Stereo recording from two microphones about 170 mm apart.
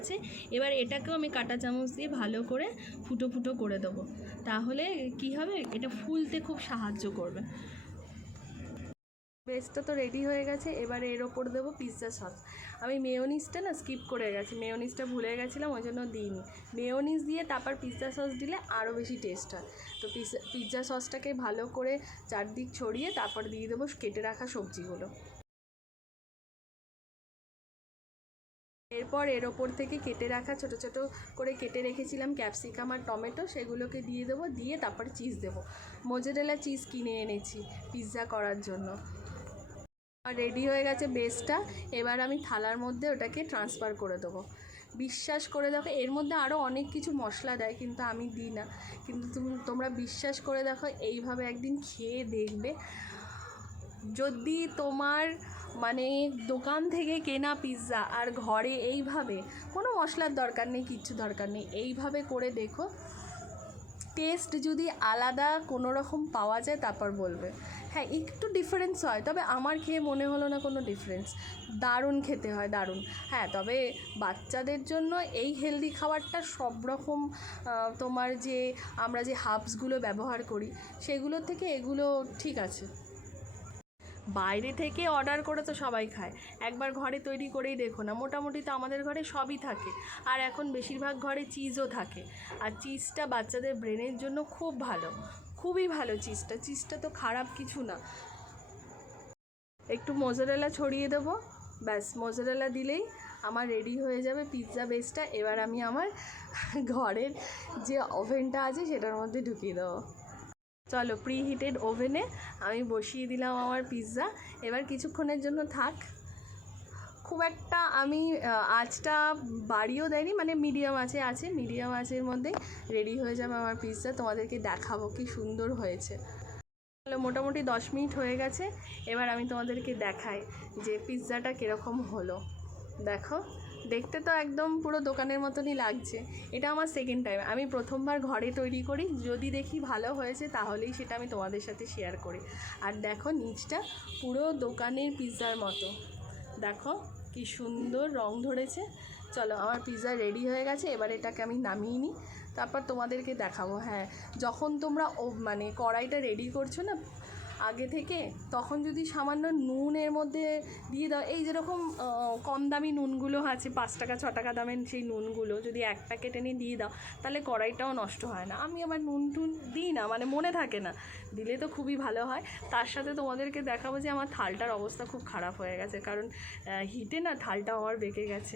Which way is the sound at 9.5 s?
15° left (ahead or behind).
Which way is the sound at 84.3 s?
10° left (ahead or behind).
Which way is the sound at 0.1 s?
10° left (ahead or behind).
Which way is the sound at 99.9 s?
10° left (ahead or behind).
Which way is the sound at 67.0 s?
20° left (ahead or behind).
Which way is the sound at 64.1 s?
20° left (ahead or behind).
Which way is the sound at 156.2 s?
20° left (ahead or behind).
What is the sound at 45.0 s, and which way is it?
A woman's voice, 20° left (ahead or behind).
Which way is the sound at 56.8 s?
15° left (ahead or behind).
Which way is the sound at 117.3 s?
20° left (ahead or behind).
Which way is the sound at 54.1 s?
15° left (ahead or behind).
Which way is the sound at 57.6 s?
10° left (ahead or behind).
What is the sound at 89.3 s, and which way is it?
A woman's voice, 10° left (ahead or behind).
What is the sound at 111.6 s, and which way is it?
Speech, 15° left (ahead or behind).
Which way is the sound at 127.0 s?
10° left (ahead or behind).